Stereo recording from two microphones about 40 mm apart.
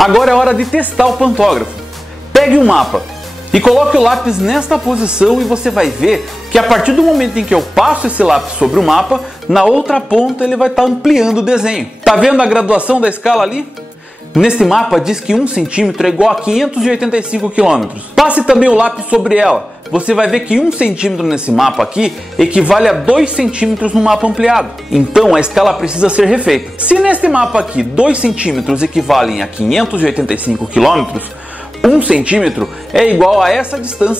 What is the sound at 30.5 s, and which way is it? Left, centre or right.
Speech, centre.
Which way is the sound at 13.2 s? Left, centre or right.
Centre.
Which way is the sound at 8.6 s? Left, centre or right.
Centre.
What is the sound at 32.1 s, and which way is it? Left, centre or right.
Speech, right.